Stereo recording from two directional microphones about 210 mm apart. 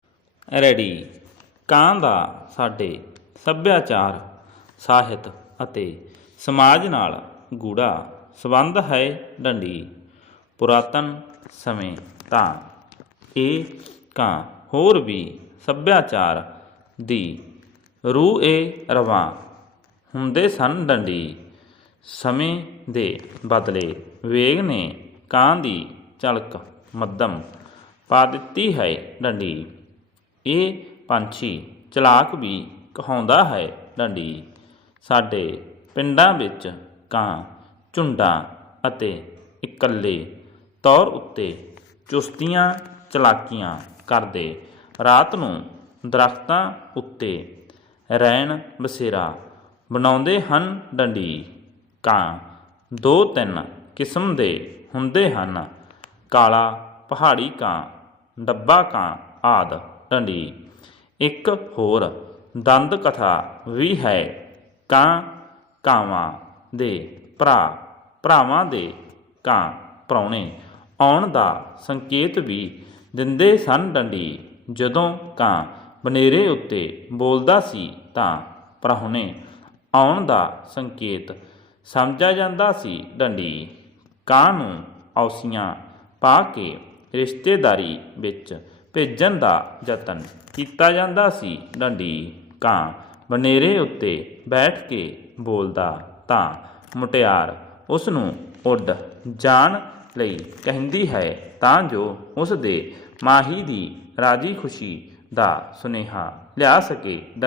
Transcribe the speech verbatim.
Ready. ਕਾਂ ਦਾ ਸਾਡੇ ਸੱਭਿਆਚਾਰ, ਸਾਹਿਤ ਅਤੇ ਸਮਾਜ ਨਾਲ ਗੂੜਾ ਸੰਬੰਧ ਹੈ। ਡੰਡੀ। ਪੁਰਾਤਨ ਸਮੇਂ ਤਾਂ ਇਹ ਕਾਂ ਹੋਰ ਵੀ ਸੱਭਿਆਚਾਰ ਦੀ ਰੂਹ ਏ ਰਵਾਂ ਹੁੰਦੇ ਸਨ। ਡੰਡੀ। ਸਮੇਂ ਦੇ ਬਦਲੇ ਵੇਗ ਨੇ ਕਾਂ ਦੀ ਝਲਕ ਮੱਧਮ ਪਾ ਦਿੱਤੀ ਹੈ। ਡੰਡੀ। ਇਹ ਪੰਛੀ ਚਲਾਕ ਵੀ ਕਹਾਉਂਦਾ ਹੈ। ਡੰਡੀ। ਸਾਡੇ ਪਿੰਡਾਂ ਵਿੱਚ ਕਾਂ ਝੁੰਡਾਂ ਅਤੇ ਇਕੱਲੇ ਤੌਰ ਉੱਤੇ ਚੁਸਤੀਆਂ ਚਲਾਕੀਆਂ ਕਰਦੇ ਰਾਤ ਨੂੰ ਦਰੱਖਤਾਂ ਉੱਤੇ ਰੈਣ ਬਸੇਰਾ ਬਣਾਉਂਦੇ ਹਨ। ਡੰਡੀ। ਕਾਂ ਦੋ ਤਿੰਨ ਕਿਸਮ ਦੇ ਹੁੰਦੇ ਹਨ, ਕਾਲਾ ਪਹਾੜੀ ਕਾਂ, ਡੱਬਾ ਕਾਂ ਆਦਿ। ਡੰਡੀ। ਇੱਕ ਹੋਰ ਦੰਦ ਕਥਾ ਵੀ ਹੈ। ਕਾਂ ਕਾਵਾਂ ਦੇ ਭਰਾ, ਭਰਾਵਾਂ ਦੇ ਕਾਂ ਪ੍ਰਾਹੁਣੇ ਆਉਣ ਦਾ ਸੰਕੇਤ ਵੀ ਦਿੰਦੇ ਸਨ। ਡੰਡੀ। ਜਦੋਂ ਕਾਂ ਬਨੇਰੇ ਉੱਤੇ ਬੋਲਦਾ ਸੀ ਤਾਂ ਪ੍ਰਾਹੁਣੇ ਆਉਣ ਦਾ ਸੰਕੇਤ ਸਮਝਿਆ ਜਾਂਦਾ ਸੀ। ਡੰਡੀ। ਕਾਂ ਨੂੰ ਔਸੀਆਂ ਪਾ ਕੇ ਰਿਸ਼ਤੇਦਾਰੀ ਵਿੱਚ ਭੇਜਣ ਦਾ ਯਤਨ ਕੀਤਾ ਜਾਂਦਾ ਸੀ। ਡੰਡੀ। ਕਾਂ ਬਨੇਰੇ ਉੱਤੇ ਬੈਠ ਕੇ ਬੋਲਦਾ ਤਾਂ ਮੁਟਿਆਰ ਉਸ ਨੂੰ ਉੱਡ ਜਾਣ ਲਈ ਕਹਿੰਦੀ ਹੈ ਤਾਂ ਜੋ ਉਸ ਦੇ ਮਾਹੀ ਦੀ ਰਾਜੀ ਖੁਸ਼ੀ ਦਾ ਸੁਨੇਹਾ ਲਿਆ ਸਕੇ।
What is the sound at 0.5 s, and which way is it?
A man's voice, 35° left (ahead or behind).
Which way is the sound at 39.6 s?
30° left (ahead or behind).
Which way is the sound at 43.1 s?
30° left (ahead or behind).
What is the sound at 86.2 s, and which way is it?
A man's voice, 25° left (ahead or behind).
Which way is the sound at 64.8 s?
25° left (ahead or behind).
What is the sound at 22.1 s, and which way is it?
A man's voice, 25° left (ahead or behind).